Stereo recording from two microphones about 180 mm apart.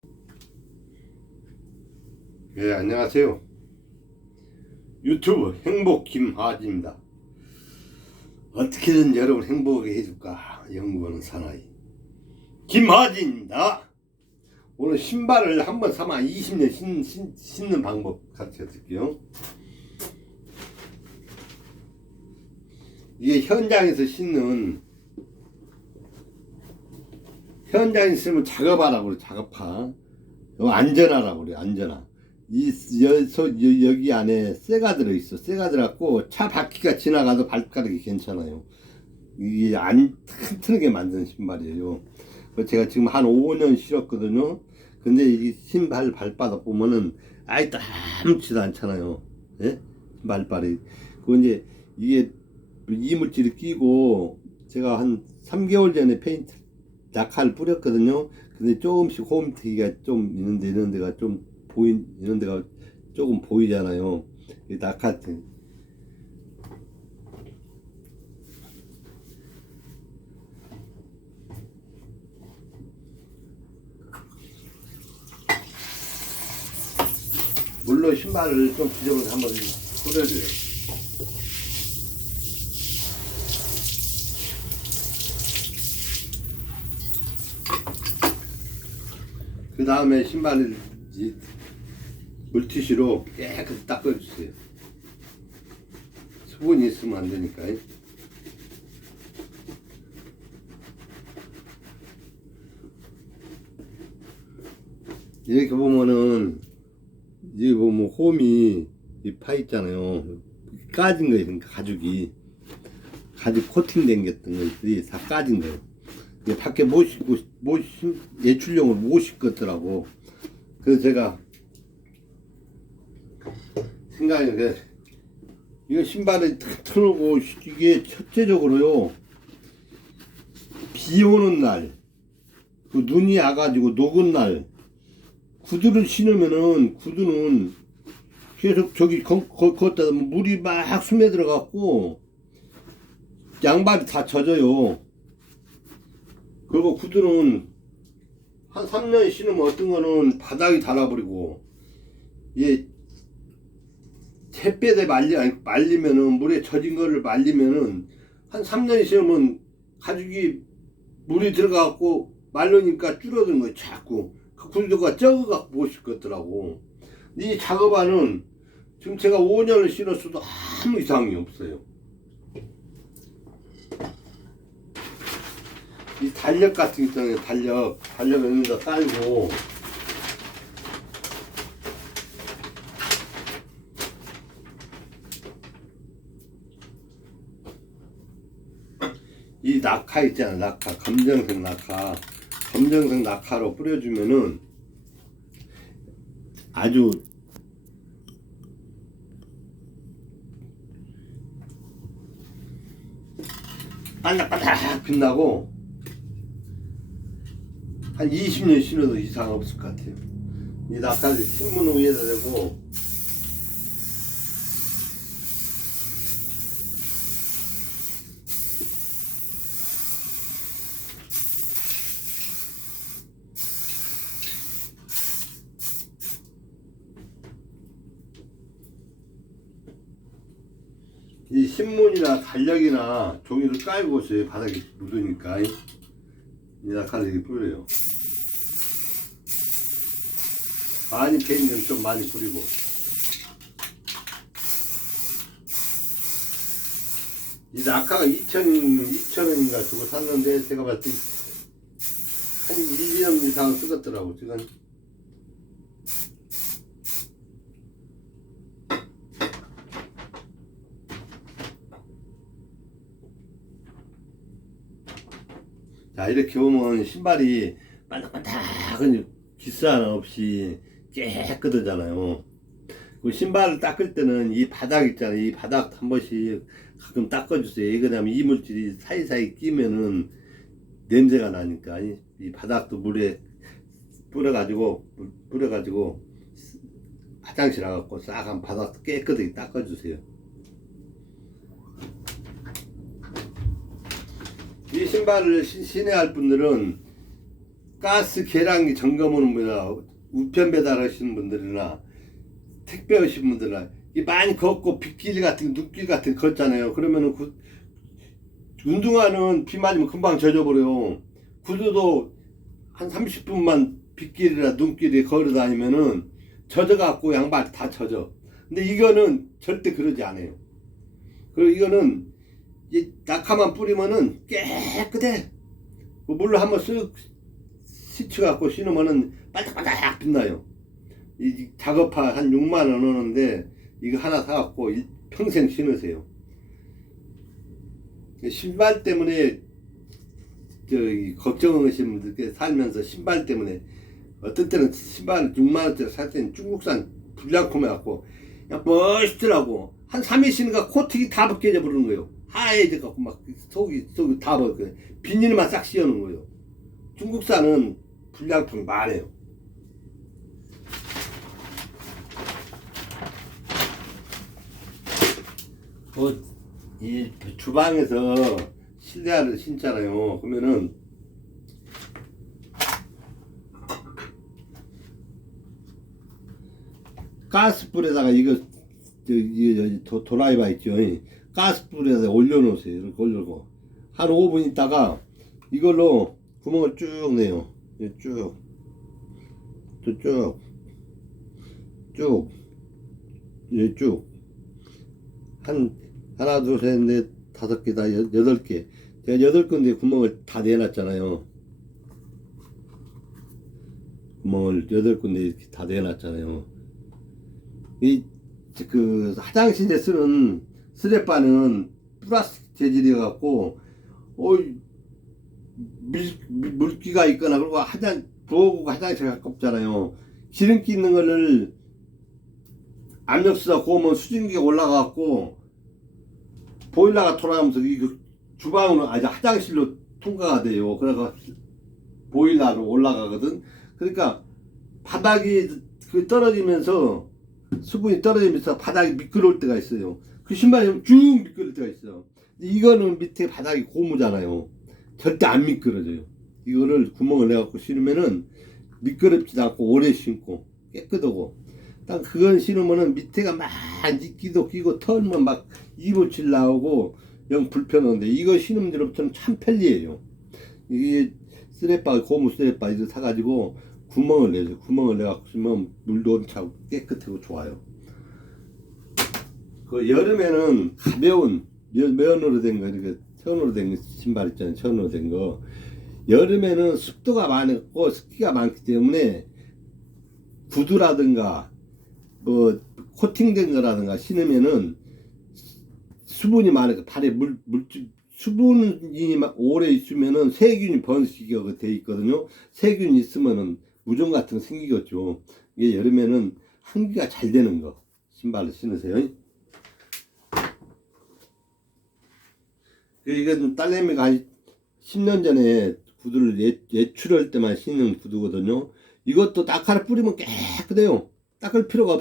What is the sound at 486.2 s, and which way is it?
Speech, 20° right (ahead or behind).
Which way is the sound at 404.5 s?
30° right (ahead or behind).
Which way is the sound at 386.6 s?
20° right (ahead or behind).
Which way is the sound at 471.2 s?
15° right (ahead or behind).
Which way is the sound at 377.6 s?
25° right (ahead or behind).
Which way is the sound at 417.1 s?
20° right (ahead or behind).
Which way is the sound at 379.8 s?
25° right (ahead or behind).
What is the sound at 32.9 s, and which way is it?
Speech, 20° right (ahead or behind).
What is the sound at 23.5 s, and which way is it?
Speech, 5° right (ahead or behind).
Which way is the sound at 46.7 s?
15° right (ahead or behind).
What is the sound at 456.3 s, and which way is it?
Speech, 15° right (ahead or behind).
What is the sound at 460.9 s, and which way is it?
Speech, 15° right (ahead or behind).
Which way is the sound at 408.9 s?
20° right (ahead or behind).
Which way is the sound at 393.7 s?
20° right (ahead or behind).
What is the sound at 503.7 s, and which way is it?
Speech, 15° right (ahead or behind).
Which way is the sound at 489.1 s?
15° right (ahead or behind).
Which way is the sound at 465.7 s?
15° right (ahead or behind).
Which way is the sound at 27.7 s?
10° right (ahead or behind).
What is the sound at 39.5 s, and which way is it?
Speech, 15° right (ahead or behind).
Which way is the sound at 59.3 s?
20° right (ahead or behind).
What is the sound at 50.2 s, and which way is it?
Speech, 20° right (ahead or behind).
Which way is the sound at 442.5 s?
20° right (ahead or behind).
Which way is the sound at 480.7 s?
20° right (ahead or behind).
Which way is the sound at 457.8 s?
15° right (ahead or behind).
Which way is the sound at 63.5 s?
20° right (ahead or behind).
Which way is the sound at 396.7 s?
20° right (ahead or behind).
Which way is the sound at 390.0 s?
20° right (ahead or behind).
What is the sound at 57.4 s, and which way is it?
Speech, 15° right (ahead or behind).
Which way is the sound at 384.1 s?
25° right (ahead or behind).